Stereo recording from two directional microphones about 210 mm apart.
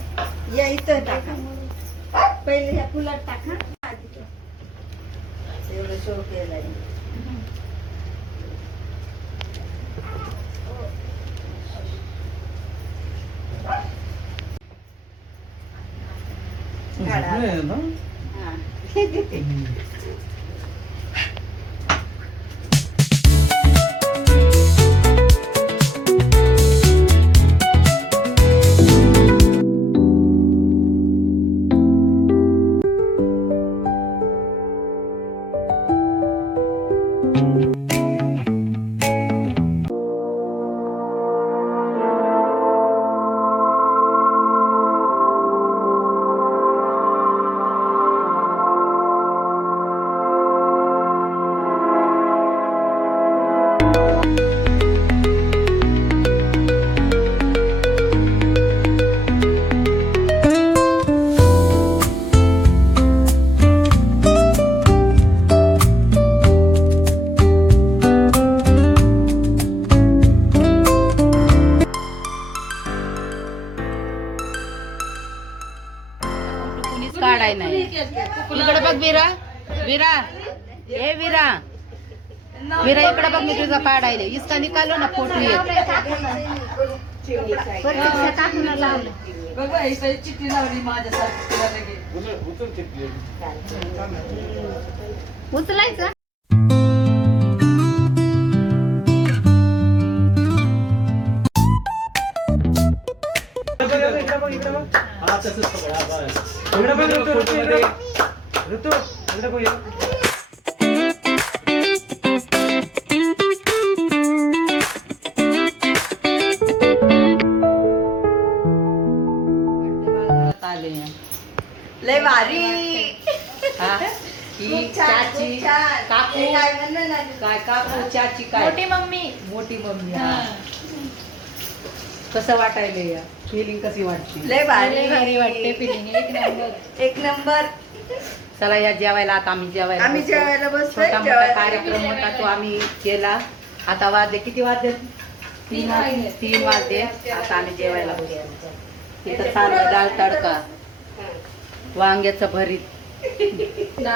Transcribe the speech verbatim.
या इथं टाका पहिले ह्या फुलात टाका एवढं शो केलंय काढाय नाही इकडे बघ विरा विरा ए विरा विरा इकडे बघ मी तुझा काढायला इसका निकालो ना फोटो येत बघ इथे चिठ्ठी लावली माझ्यासाठी उचलायचं ऋतू लय भारी चाची काकू काय काकू चाची काय मोठी मम्मी मोठी मम्मी कसं वाटायले या फिलिंग कशी वाटते लय भारी भारी वाटते फिलिंग एक नंबर एक नंबर चला या जेवायला आता आम्ही जेवायला आम्ही जेवायला बसतोय कार्यक्रम होता तो आम्ही केला आता वाजले किती वाजले तीन तीन वाजले आता आम्ही जेवायला बसतो तिथं चाललं डाळ तडका वांग्याचं भरीत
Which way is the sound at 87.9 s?
60° left (ahead or behind).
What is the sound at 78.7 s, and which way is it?
A woman's voice, 25° right (ahead or behind).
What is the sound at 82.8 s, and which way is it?
A woman's voice, 10° right (ahead or behind).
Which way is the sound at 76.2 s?
Centre (ahead or behind).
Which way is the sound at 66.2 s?
Centre (ahead or behind).